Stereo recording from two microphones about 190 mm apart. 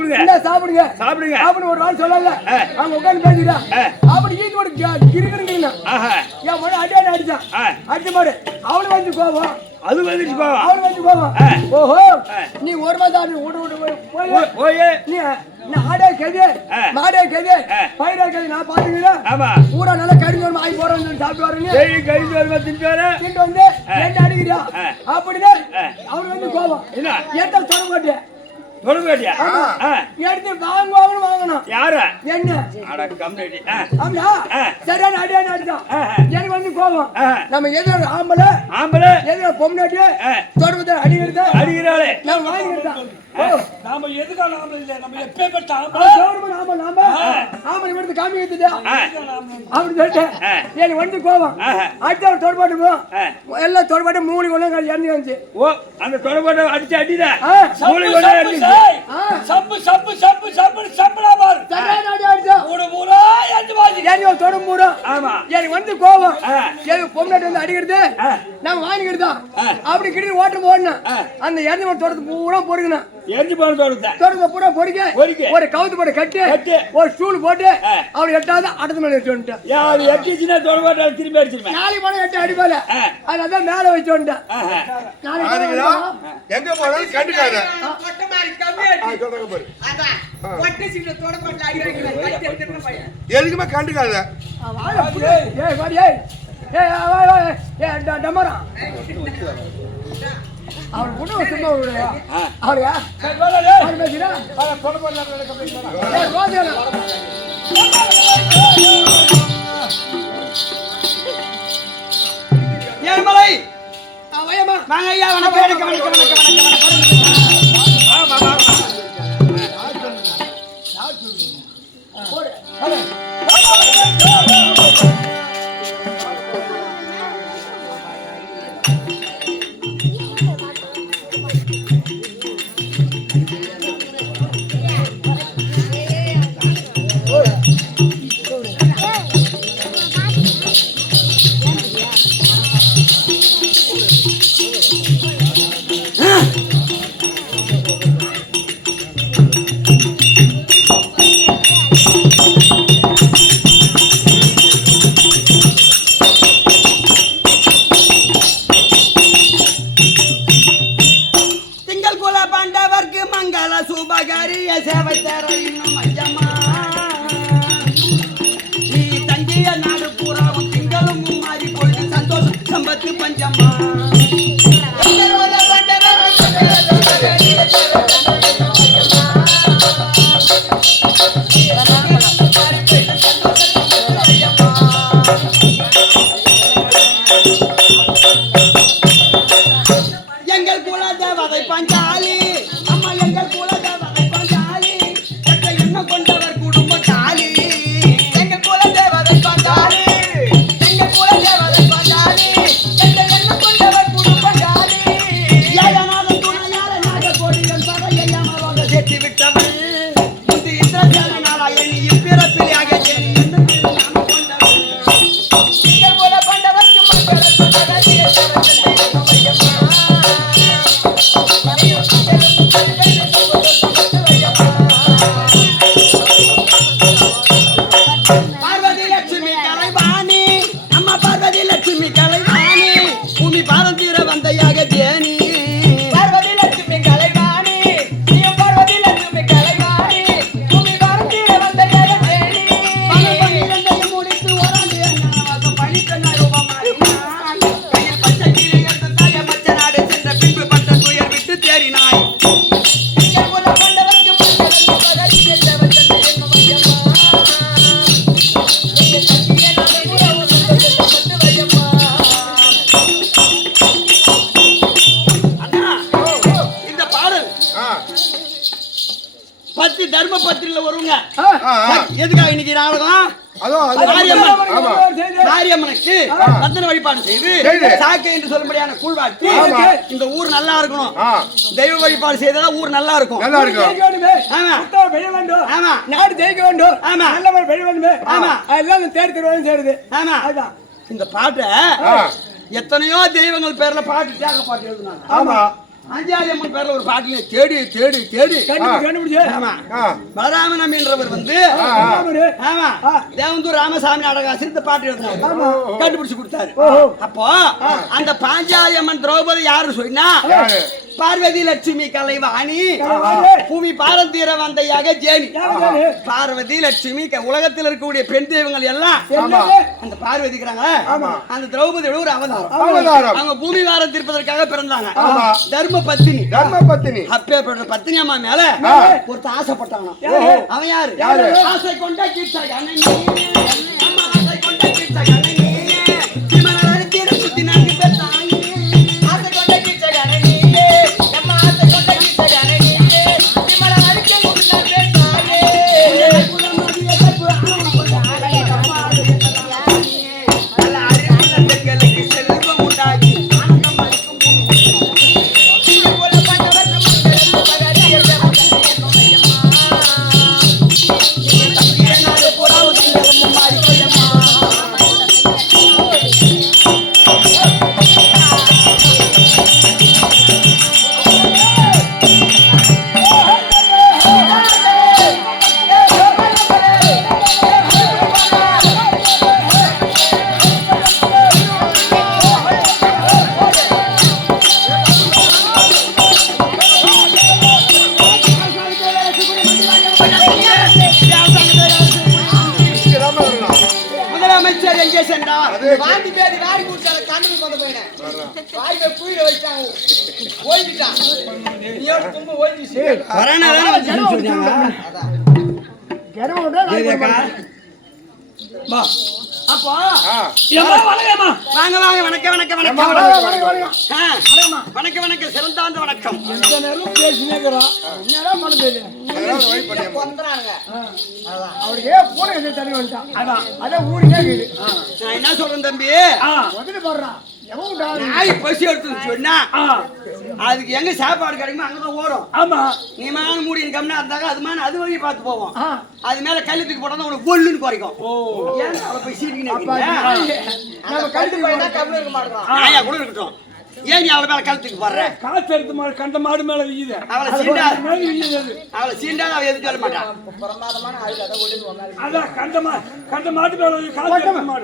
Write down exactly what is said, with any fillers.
சாப்பிடுங்க சாப்பிடுங்க சாப்பிடு ஒரு நாள் சொல்லாத அவங்க உட்காந்து பேசிட்டா அப்படி ஈட்டு ஒரு இருக்குன்னு என் மழை அடியாடி அடிச்சான் அடிச்ச மாதிரி அவனு வந்து போவோம் அது வந்துச்சு போவோம் அவனு வந்து போவோம் ஓஹோ நீ ஒரு மாதம் போய் நீ ஆடே கேது மாடே கேது பயிரே கேது நான் பாத்துக்கிறேன் பூரா நல்லா கறிஞ்சு வரும் ஆகி போறேன்னு சாப்பிட்டு வரீங்க கறிஞ்சு வருமா திண்டு வர திண்டு வந்து என்ன அடிக்கிறியா அப்படின்னு அவனு வந்து போவோம் என்ன ஏட்ட சொல்ல மாட்டேன் எடுத்து வாங்க வாங்கணும் வாங்கணும் யாரு என்ன சரியான அடியா அடிச்சான் எனக்கு வந்து கோபம் நம்ம எதிர ஆம்பளை ஆம்பளை எதிர பொம்னாட்டி தொடர்பு அடிக்கிறது அடிக்கிறாளே நான் வாங்கிக்கிட்டேன் நாம எதுக்கான ஆம்பளை இல்ல நம்ம எப்பேற்பட்ட ஆம்பளை கவர்மெண்ட் ஆம்பளை நாம ஆம்பளை எடுத்து காமிக்கிட்டு அப்படி சொல்லிட்டு எனக்கு வந்து கோபம் அடுத்த தொடர்பாட்டு எல்லாம் தொடர்பாட்டு மூணு கொண்டு இறந்து வந்துச்சு ஓ அந்த தொடர்பாட்டு அடிச்சு அடிதான் மூணு கொண்டு அடிச்சு சப்பு சப்பு சப்பு சப்பு சப்புடா பாரு சரியான அடி அடிச்சா மூணு மூணு அஞ்சு வாசி ஏறி தொட மூணு ஆமா எனக்கு வந்து கோபம் ஏய் பொம்னாட்டி வந்து அடிக்கிறது நான் வாங்கிக்கிட்டா அப்படி கிட்டி ஓட்டம் ஓடணும் அந்த இறந்து தொடர்ந்து பூரா பொறுக்கணும் எரிஞ்சு போன தொடர்ந்து தொடர்ந்து பூரா பொறுக்க ஒரு கவுத்து போட்டு கட்டி ஒரு ஸ்டூல் போட்டு அவரு எட்டாவது அடுத்த மேல வச்சு வந்துட்டேன் யாரு எட்டிச்சுன்னா தொடர்பாட்டு திரும்பி அடிச்சிருவேன் நாளைக்கு போன எட்டு அடிப்பால அதான் மேல வச்சு வந்துட்டேன் நாளைக்கு எங்க போனாலும் கண்டுக்காத எதுக்குமே கண்டுக்காத அவர் பொண்ணு சும்மா அவரையா ஏழ்மலை வாங்க ஐயா வணக்கம் வணக்கம் வணக்கம் கலைவாணி அம்மா பார்வதி லட்சுமி கலைவாணி பூமி பாரந்தீர வந்தையாக தேனி பார்வதி லட்சுமி கலைவாணி நீ பார்வதி லட்சுமி கலைவாணி பூமி பாரந்தீர வந்தையாக தேனி பன்னிரண்டை முடித்து ஓராண்டு வாசம் பழித்தன ரூபமாய் கையில் பச்சை கிளி எடுத்த தாய மச்ச நாடு சென்ற பின்பு பட்ட துயர் விட்டு தேறினாய் பத்தி தர்ம பத்திரில வருங்க எதுக்காக இன்னைக்கு நாடகம் மாரியம்மனுக்கு ரத்தன வழிபாடு செய்து சாக்கை என்று சொல்லும்படியான கூழ்வாட்டி இந்த ஊர் நல்லா இருக்கணும் தெய்வ வழிபாடு செய்தா ஊர் நல்லா இருக்கும் ஆமா நாடு ஜெயிக்க வேண்டும் ஆமா நல்லவர் வெளி வேண்டும் ஆமா எல்லாம் தேடி தருவாங்க சேருது ஆமா இந்த பாட்டை எத்தனையோ தெய்வங்கள் பேர்ல பாட்டு தியாக பாட்டு எழுதுனாங்க ஆமா அஞ்சாயம்மன் பேர்ல ஒரு பாட்டிலே தேடி தேடி தேடி பலராமன் என்றவர் வந்து ஆமா தேவந்தூர் ராமசாமி நாடகாசிரியர் இந்த பாட்டு எழுதினாரு கண்டுபிடிச்சு கொடுத்தாரு அப்போ அந்த பாஞ்சாயம்மன் திரௌபதி யாரு சொன்னா பார்வதி லட்சுமி கலைவாணி பூமி பாரந்தீர வந்தையாக ஜேனி பார்வதி லட்சுமி உலகத்தில் இருக்கக்கூடிய பெண் தெய்வங்கள் எல்லாம் அந்த பார்வதிக்கிறாங்க அந்த திரௌபதியோட ஒரு அவதாரம் அவங்க பூமி வாரம் தீர்ப்பதற்காக பிறந்தாங்க தர்ம பத்தினி தர்ம பத்தினி அப்பேற்பட்ட பத்தினி அம்மா மேல ஒருத்த ஆசைப்பட்டாங்க அவன் யாரு ஆசை கொண்ட கீழ்ச்சாக அம்மா ஆசை கொண்ட கீழ்ச்சாக வாடி பேதி வாடி குடிச்சால கண்ணு கொண்டு போயினேன் வாடி போய் குயில வச்சாங்க ஓடிட்டான் நீயோட தும்ப ஓடிச்சு வரானே வரானே சொல்றாங்க அதான் கரவோட பா அப்பா எம்மா வணக்கம்மா வாங்க வாங்க வணக்கம் வணக்கம் வணக்கம் வணக்கம் ஆ வணக்கம் வணக்கம் சிறந்தாந்த வணக்கம் இந்த நேரம் பேசினேங்கறா என்னடா மனதே அதெல்லாம் வை பண்ணியா பண்றாங்க அதான் அவருக்கு போன் எடுத்து தண்ணி வந்துட்டான் அதான் அத ஊரிலே கேடு நான் என்ன சொல்றேன் தம்பி வந்து போறா எவன்டா நாய் பசி எடுத்து சொன்னா அதுக்கு எங்க சாப்பாடு கிடைக்குமோ அங்க தான் ஓடும் ஆமா நீ மான மூடி கம்னா இருந்தாங்க அது மான அது வழி பார்த்து போவோம் அது மேல கல்லுக்கு போட்டா உனக்கு பொல்லுன்னு குறைக்கும் ஓ ஏன் அவ போய் சீக்கினே நம்ம கல்லுக்கு போயினா கம்ல இருக்க மாட்டோம் நாயா கூட இருக்கட்டும் ஏன் நீ அவள மேல கல்லுக்கு போறற காத்து எடுத்து மாடு கண்ட மாடு மேல வீயுது அவள சீண்டா மேல வீயுது அவள சீண்டா அவ எதுக்கு சொல்ல மாட்டா பிரமாதமான ஆளு அத ஓடி வந்தாரு அத கண்ட மாடு கண்ட மாடு மேல காத்து எடுத்து மாடு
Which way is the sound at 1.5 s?
15° left (ahead or behind).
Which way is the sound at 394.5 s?
20° left (ahead or behind).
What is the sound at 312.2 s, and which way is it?
A man's voice, 20° left (ahead or behind).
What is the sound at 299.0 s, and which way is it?
A man's voice, 35° left (ahead or behind).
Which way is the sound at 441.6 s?
20° left (ahead or behind).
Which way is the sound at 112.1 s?
10° right (ahead or behind).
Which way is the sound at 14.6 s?
5° right (ahead or behind).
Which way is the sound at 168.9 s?
10° left (ahead or behind).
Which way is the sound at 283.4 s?
5° left (ahead or behind).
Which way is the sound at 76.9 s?
5° right (ahead or behind).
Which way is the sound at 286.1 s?
35° left (ahead or behind).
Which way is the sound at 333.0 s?
10° left (ahead or behind).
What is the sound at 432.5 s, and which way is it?
A man's voice, 25° left (ahead or behind).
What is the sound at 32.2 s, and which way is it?
Speech, 15° left (ahead or behind).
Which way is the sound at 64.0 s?
Centre (ahead or behind).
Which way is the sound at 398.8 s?
15° left (ahead or behind).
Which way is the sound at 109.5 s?
25° left (ahead or behind).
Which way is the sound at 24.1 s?
20° left (ahead or behind).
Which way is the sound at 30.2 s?
20° left (ahead or behind).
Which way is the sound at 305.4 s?
35° left (ahead or behind).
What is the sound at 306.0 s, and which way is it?
A man's voice, 20° left (ahead or behind).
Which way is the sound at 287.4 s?
40° left (ahead or behind).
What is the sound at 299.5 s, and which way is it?
A man's voice, 20° left (ahead or behind).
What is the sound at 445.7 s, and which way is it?
A man's voice, 20° left (ahead or behind).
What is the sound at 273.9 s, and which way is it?
A man's voice, 20° left (ahead or behind).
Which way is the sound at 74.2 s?
5° right (ahead or behind).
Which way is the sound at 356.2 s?
25° left (ahead or behind).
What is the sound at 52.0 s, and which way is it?
A man's voice, 10° left (ahead or behind).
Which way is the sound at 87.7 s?
60° left (ahead or behind).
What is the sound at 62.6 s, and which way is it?
A man's voice, 25° left (ahead or behind).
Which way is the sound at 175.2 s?
20° left (ahead or behind).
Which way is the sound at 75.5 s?
5° right (ahead or behind).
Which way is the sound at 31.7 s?
5° right (ahead or behind).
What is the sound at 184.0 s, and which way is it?
Music, 25° left (ahead or behind).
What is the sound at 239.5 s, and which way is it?
Music, 20° left (ahead or behind).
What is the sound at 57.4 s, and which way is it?
A man's voice, 10° left (ahead or behind).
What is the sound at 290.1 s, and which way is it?
A man's voice, 25° left (ahead or behind).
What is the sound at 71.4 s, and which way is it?
A man's voice, 5° right (ahead or behind).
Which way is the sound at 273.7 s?
5° left (ahead or behind).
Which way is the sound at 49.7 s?
10° left (ahead or behind).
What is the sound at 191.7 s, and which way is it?
Music, 20° left (ahead or behind).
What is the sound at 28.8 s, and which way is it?
Speech, 5° right (ahead or behind).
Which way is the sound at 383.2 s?
20° left (ahead or behind).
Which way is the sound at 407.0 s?
50° left (ahead or behind).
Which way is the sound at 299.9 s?
5° left (ahead or behind).